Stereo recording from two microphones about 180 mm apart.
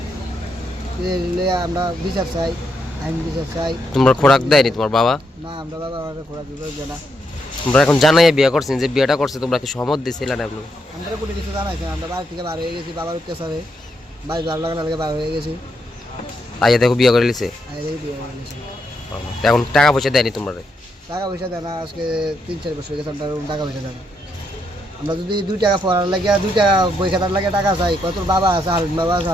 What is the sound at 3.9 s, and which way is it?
Speech, 5° left (ahead or behind).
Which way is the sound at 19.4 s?
Centre (ahead or behind).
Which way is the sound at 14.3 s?
25° right (ahead or behind).